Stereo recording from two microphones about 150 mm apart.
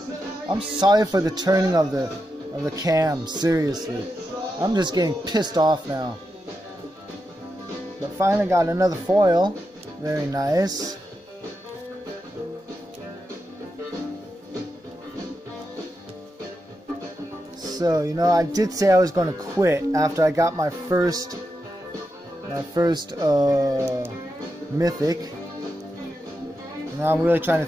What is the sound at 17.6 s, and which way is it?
Speech, 25° right (ahead or behind).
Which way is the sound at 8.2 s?
20° right (ahead or behind).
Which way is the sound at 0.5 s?
30° right (ahead or behind).